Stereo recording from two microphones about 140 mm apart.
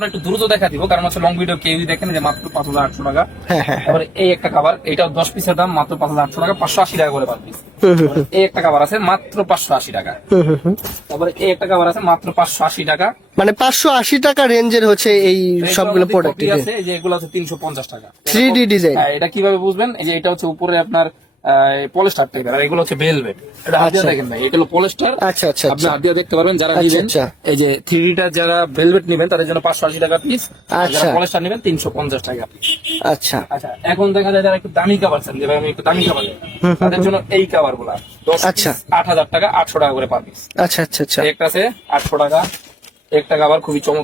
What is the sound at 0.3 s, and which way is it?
A man's voice, 5° right (ahead or behind).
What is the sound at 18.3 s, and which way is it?
Speech, centre (ahead or behind).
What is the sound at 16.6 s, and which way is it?
Speech, 15° right (ahead or behind).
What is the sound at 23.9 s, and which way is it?
Speech, 30° right (ahead or behind).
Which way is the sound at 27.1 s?
5° right (ahead or behind).